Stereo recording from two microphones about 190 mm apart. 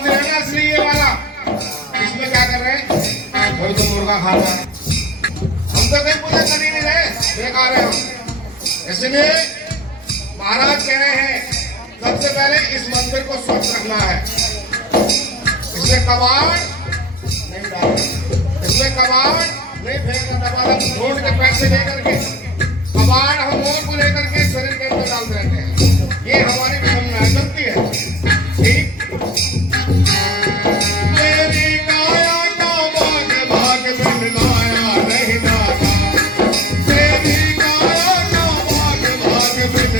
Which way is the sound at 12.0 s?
55° left (ahead or behind).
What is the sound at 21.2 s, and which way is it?
Music, 55° left (ahead or behind).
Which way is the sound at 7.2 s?
55° left (ahead or behind).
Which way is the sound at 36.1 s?
55° left (ahead or behind).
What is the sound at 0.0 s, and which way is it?
Music, 55° left (ahead or behind).